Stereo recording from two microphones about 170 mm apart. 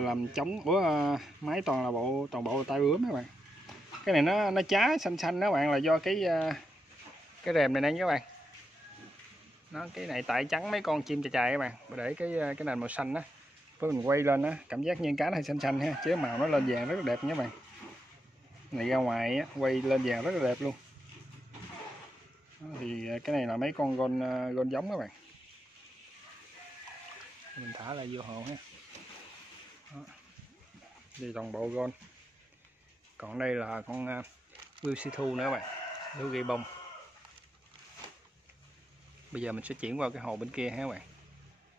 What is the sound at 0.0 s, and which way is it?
Speech, centre (ahead or behind).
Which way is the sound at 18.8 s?
Centre (ahead or behind).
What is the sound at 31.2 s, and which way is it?
Speech, 5° right (ahead or behind).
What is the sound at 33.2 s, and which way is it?
Speech, 5° right (ahead or behind).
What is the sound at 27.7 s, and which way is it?
Speech, 25° right (ahead or behind).